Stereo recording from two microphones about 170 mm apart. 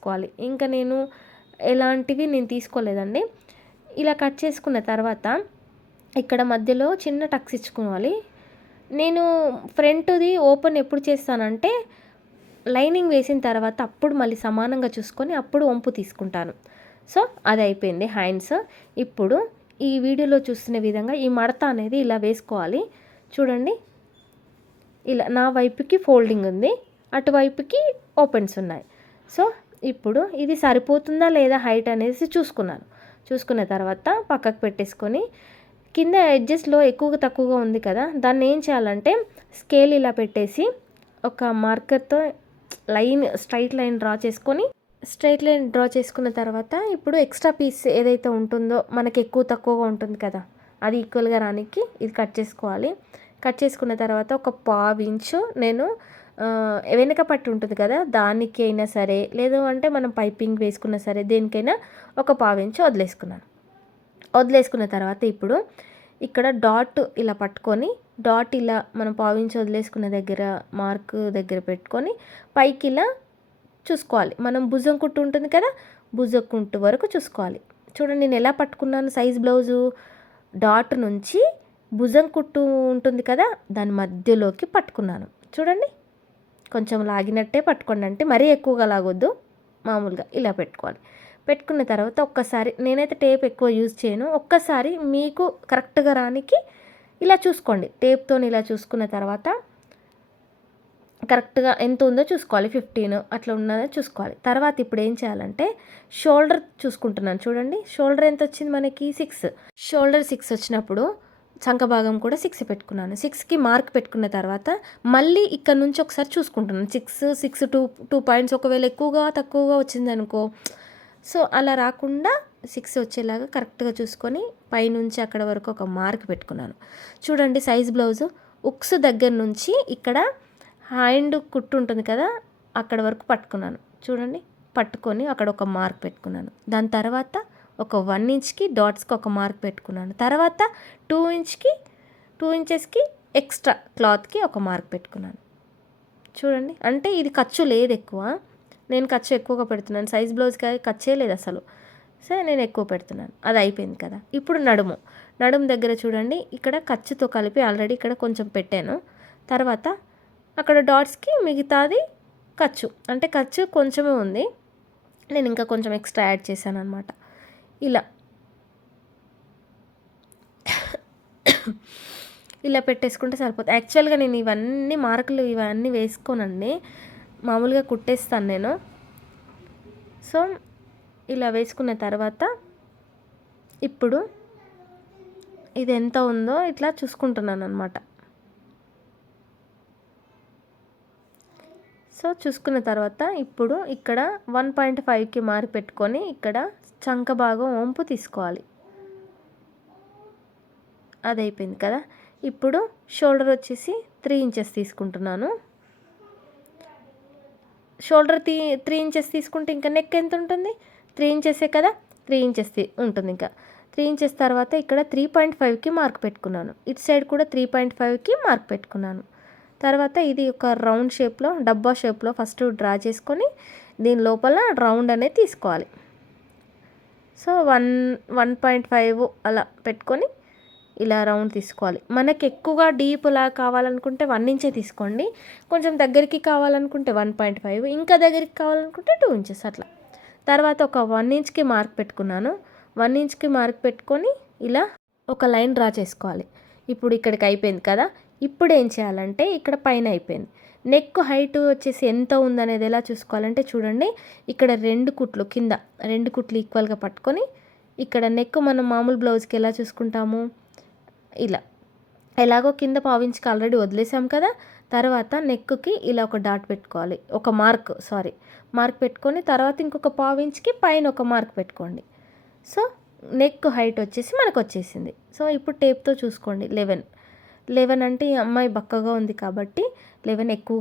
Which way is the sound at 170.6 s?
20° left (ahead or behind).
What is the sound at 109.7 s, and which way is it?
A woman's voice, 25° left (ahead or behind).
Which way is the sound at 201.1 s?
10° left (ahead or behind).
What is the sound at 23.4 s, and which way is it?
Speech, 10° left (ahead or behind).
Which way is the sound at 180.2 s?
10° left (ahead or behind).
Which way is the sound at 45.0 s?
30° left (ahead or behind).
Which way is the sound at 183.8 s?
15° left (ahead or behind).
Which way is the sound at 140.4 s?
10° left (ahead or behind).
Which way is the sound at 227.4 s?
15° left (ahead or behind).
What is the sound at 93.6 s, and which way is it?
Speech, 10° left (ahead or behind).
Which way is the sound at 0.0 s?
10° left (ahead or behind).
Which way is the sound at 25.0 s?
10° left (ahead or behind).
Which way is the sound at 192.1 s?
10° left (ahead or behind).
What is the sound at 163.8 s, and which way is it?
A woman's voice, 15° left (ahead or behind).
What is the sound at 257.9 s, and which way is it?
A woman's voice, 20° left (ahead or behind).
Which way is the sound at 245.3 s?
35° left (ahead or behind).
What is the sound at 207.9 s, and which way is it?
A woman's voice, 10° left (ahead or behind).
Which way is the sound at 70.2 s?
15° left (ahead or behind).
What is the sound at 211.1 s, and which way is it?
A woman's voice, 10° left (ahead or behind).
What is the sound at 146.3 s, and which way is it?
Speech, 15° left (ahead or behind).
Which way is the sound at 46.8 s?
20° left (ahead or behind).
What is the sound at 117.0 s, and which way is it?
A woman's voice, 15° left (ahead or behind).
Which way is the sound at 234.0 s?
10° left (ahead or behind).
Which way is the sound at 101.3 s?
10° left (ahead or behind).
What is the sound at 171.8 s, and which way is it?
A woman's voice, 5° left (ahead or behind).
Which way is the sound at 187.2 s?
10° left (ahead or behind).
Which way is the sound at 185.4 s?
10° left (ahead or behind).